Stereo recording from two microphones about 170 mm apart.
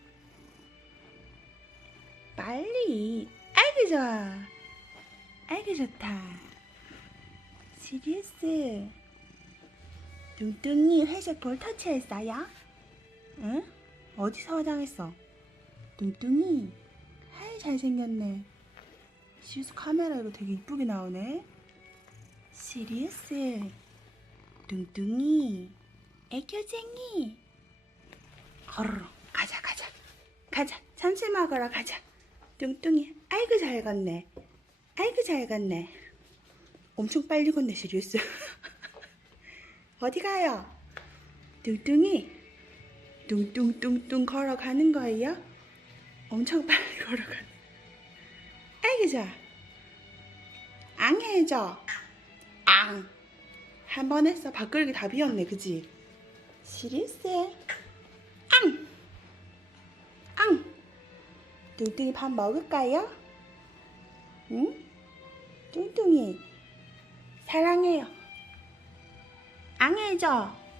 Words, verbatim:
빨리. 아이고 좋아. 아이고 좋다. 시리우스. 뚱뚱이 회색 볼 터치했어요? 응? 어디서 화장했어? 뚱뚱이. 아이 잘생겼네. 시리우스 카메라로 되게 이쁘게 나오네. 시리우스. 뚱뚱이. 애교쟁이. 거르르 가자 가자 가자. 참치 먹으러 가자. 뚱뚱이. 아이고 잘 걷네. 아이고 잘 걷네. 엄청 빨리 걷네 시리우스. 어디 가요? 뚱뚱이. 뚱뚱뚱뚱 걸어가는 거예요? 엄청 빨리 걸어가네. 아이고 좋아. 앙 해줘. 앙. 한 번 했어. 밥그릇이 다 비었네 그지? 시리우스. 앙. 앙. 뚱뚱이 밥 먹을까요? 응? 뚱뚱이 사랑해요. 앙 해줘.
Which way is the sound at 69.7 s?
5° right (ahead or behind).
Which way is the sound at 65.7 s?
15° right (ahead or behind).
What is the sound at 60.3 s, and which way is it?
Music, 15° right (ahead or behind).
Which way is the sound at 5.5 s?
10° right (ahead or behind).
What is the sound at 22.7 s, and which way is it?
A woman's voice, 15° right (ahead or behind).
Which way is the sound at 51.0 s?
10° right (ahead or behind).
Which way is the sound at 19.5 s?
25° right (ahead or behind).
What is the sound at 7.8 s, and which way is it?
A woman's voice, 10° right (ahead or behind).